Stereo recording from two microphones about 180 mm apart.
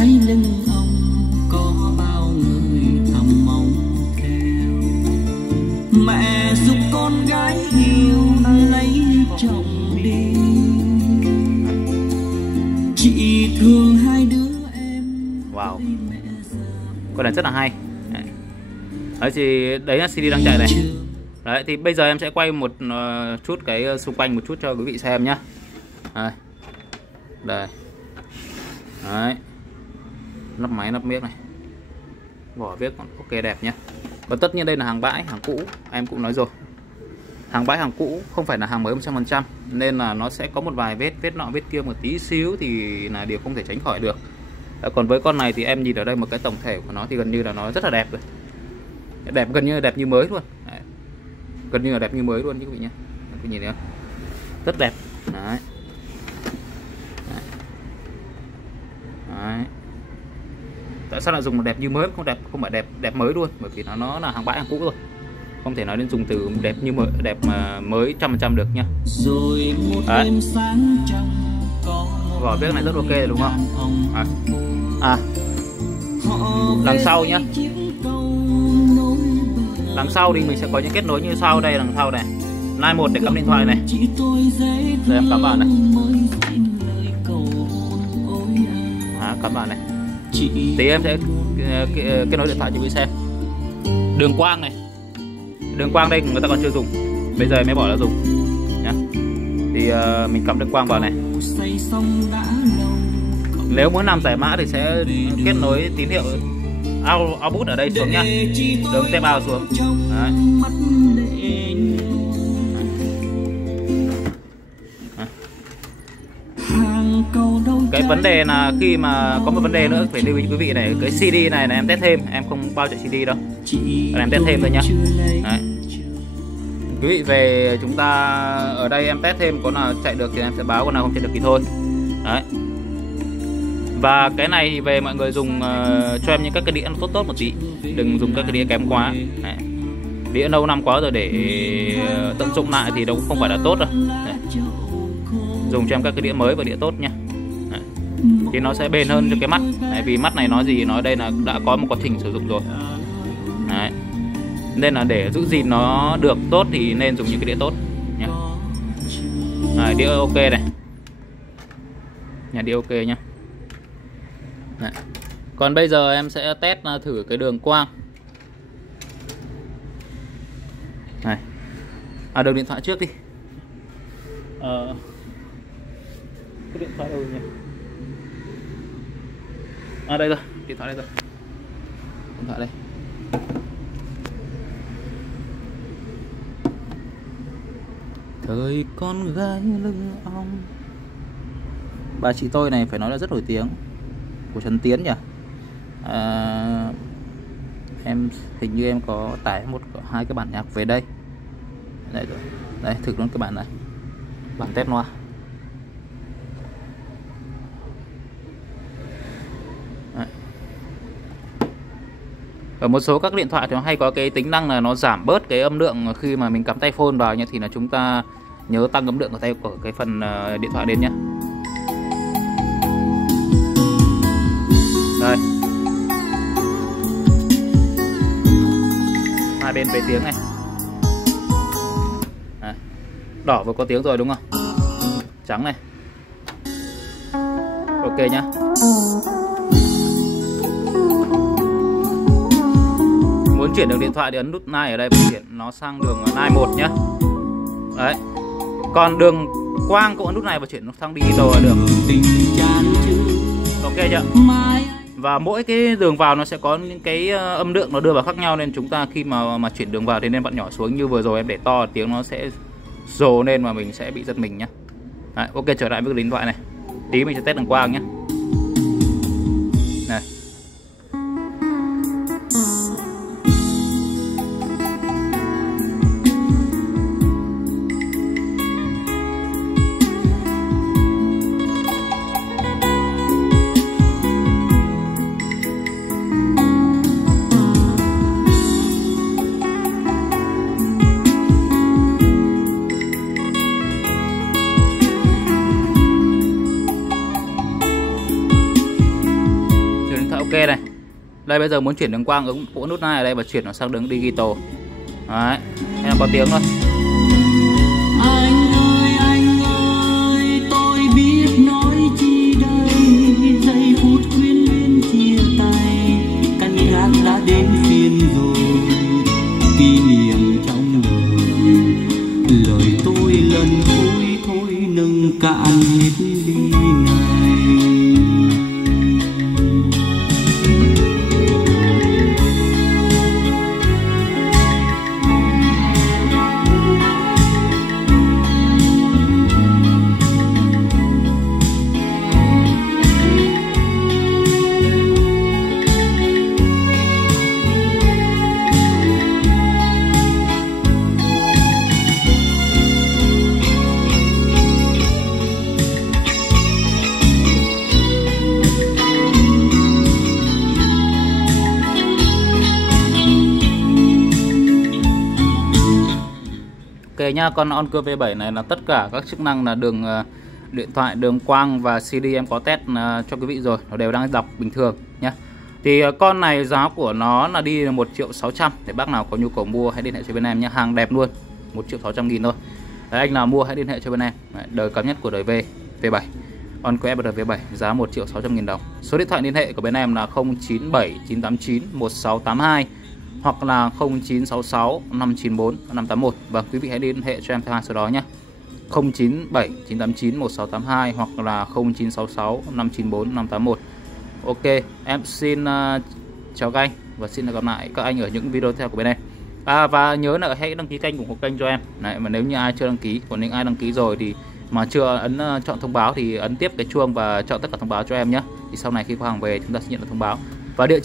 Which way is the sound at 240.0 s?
15° right (ahead or behind).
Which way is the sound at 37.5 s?
15° right (ahead or behind).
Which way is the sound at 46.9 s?
15° right (ahead or behind).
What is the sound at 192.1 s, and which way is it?
Speech, 15° right (ahead or behind).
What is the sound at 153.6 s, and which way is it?
Music, 5° right (ahead or behind).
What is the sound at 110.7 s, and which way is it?
Music, 25° right (ahead or behind).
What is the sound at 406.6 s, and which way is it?
Speech, 10° right (ahead or behind).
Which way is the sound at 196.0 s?
20° right (ahead or behind).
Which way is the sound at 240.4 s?
35° right (ahead or behind).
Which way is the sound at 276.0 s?
30° right (ahead or behind).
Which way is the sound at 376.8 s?
10° right (ahead or behind).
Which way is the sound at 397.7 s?
5° right (ahead or behind).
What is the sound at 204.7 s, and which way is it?
Speech, 15° right (ahead or behind).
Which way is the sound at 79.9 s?
15° right (ahead or behind).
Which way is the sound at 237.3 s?
40° right (ahead or behind).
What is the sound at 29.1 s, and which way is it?
Speech, 20° right (ahead or behind).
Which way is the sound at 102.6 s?
15° right (ahead or behind).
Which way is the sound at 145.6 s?
10° right (ahead or behind).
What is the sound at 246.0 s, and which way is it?
Speech, 10° right (ahead or behind).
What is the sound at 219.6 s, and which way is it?
A man's voice, 10° left (ahead or behind).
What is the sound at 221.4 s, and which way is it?
Music, 25° right (ahead or behind).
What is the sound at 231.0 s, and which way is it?
Music, 20° right (ahead or behind).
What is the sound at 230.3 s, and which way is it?
Music, 45° right (ahead or behind).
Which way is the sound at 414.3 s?
10° right (ahead or behind).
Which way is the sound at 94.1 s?
50° right (ahead or behind).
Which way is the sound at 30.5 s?
20° right (ahead or behind).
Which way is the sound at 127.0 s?
20° right (ahead or behind).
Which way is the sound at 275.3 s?
30° right (ahead or behind).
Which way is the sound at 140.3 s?
5° right (ahead or behind).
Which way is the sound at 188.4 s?
20° right (ahead or behind).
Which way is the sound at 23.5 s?
15° right (ahead or behind).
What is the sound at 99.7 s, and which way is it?
Speech, 15° right (ahead or behind).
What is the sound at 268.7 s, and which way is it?
Music, 30° right (ahead or behind).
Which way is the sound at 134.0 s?
10° right (ahead or behind).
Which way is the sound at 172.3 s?
15° right (ahead or behind).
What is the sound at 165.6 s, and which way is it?
Speech, 25° right (ahead or behind).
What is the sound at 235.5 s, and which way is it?
Speech, 10° right (ahead or behind).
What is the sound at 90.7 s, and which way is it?
Speech, 10° right (ahead or behind).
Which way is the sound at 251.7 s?
35° right (ahead or behind).